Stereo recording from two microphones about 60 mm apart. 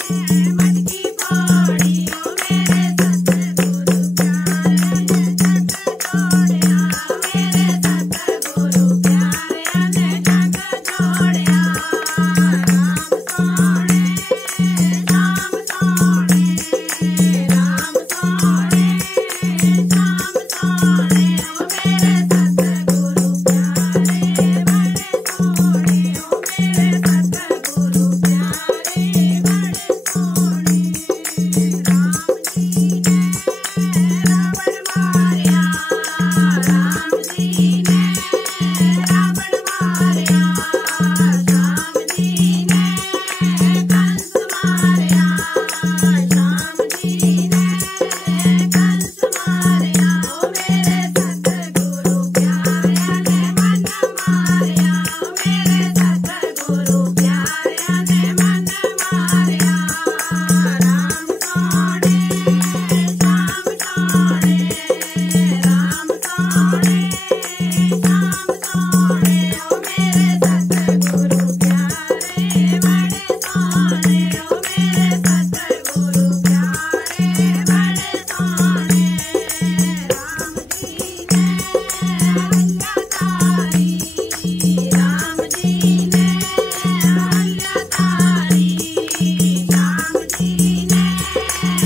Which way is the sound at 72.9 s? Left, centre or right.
Left.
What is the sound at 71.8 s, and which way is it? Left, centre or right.
Music, left.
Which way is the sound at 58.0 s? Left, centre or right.
Left.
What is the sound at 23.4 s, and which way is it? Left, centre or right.
Music, centre.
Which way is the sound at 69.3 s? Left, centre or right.
Left.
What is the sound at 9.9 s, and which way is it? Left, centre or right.
Music, left.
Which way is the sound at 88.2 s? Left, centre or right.
Left.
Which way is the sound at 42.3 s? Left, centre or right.
Left.